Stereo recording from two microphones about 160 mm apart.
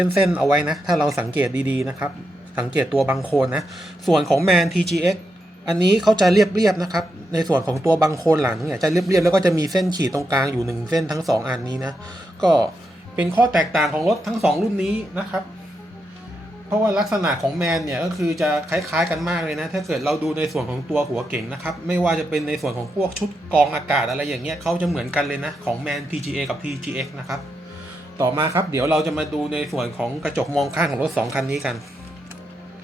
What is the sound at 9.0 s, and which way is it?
Speech, 20° right (ahead or behind).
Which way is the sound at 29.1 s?
Centre (ahead or behind).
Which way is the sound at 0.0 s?
10° right (ahead or behind).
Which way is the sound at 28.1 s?
25° right (ahead or behind).